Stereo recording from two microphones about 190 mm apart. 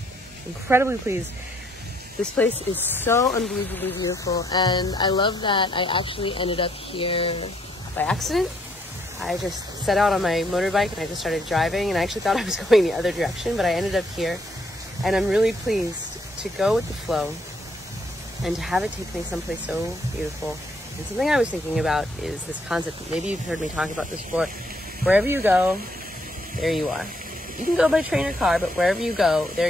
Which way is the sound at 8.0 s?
5° left (ahead or behind).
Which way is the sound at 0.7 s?
10° right (ahead or behind).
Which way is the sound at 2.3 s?
10° left (ahead or behind).